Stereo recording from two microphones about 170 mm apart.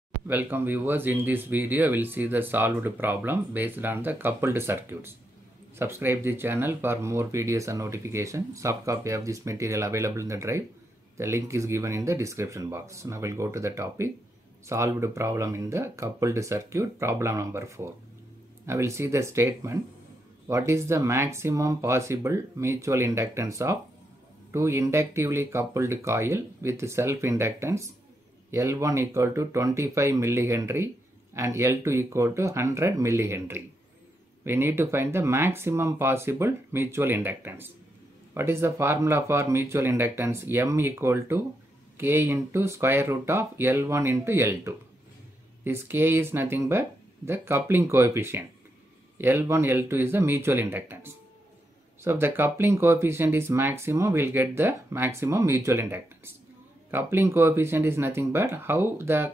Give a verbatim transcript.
Welcome viewers. In this video we will see the solved problem based on the coupled circuits. Subscribe the channel for more videos and notification. Soft copy of this material available in the drive. The link is given in the description box. Now we'll go to the topic. Solved problem in the coupled circuit, problem number four. Now we'll see the statement. What is the maximum possible mutual inductance of two inductively coupled coil with self-inductance L one equal to twenty-five millihenry and L two equal to one hundred millihenry. We need to find the maximum possible mutual inductance. What is the formula for mutual inductance? M equal to K into square root of L one into L two. This K is nothing but the coupling coefficient. L one, L two is the mutual inductance. So if the coupling coefficient is maximum, we will get the maximum mutual inductance. Coupling coefficient is nothing but how the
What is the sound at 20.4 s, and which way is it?
Speech, 15° right (ahead or behind).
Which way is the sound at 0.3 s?
10° right (ahead or behind).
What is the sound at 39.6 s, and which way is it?
Speech, 15° right (ahead or behind).